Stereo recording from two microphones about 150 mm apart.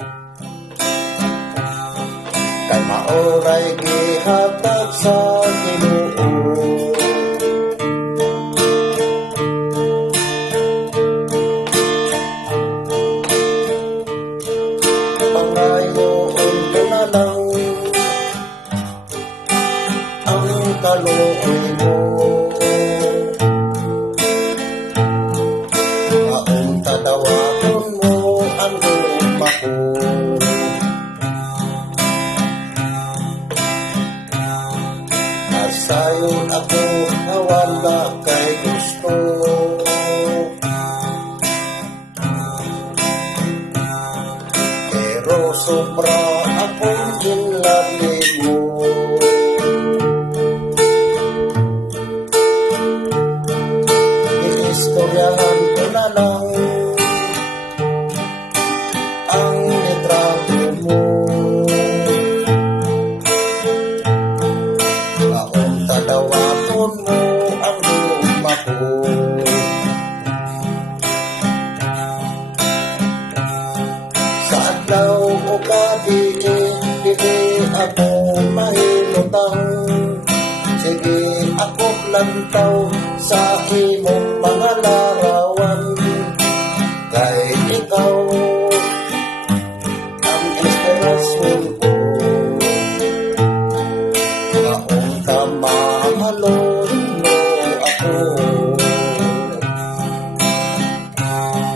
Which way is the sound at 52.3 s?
Centre (ahead or behind).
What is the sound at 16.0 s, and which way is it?
Music, centre (ahead or behind).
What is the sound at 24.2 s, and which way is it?
Music, centre (ahead or behind).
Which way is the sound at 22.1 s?
Centre (ahead or behind).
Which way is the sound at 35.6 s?
50° right (ahead or behind).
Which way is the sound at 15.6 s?
15° right (ahead or behind).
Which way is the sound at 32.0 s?
Centre (ahead or behind).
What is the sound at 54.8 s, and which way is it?
Music, centre (ahead or behind).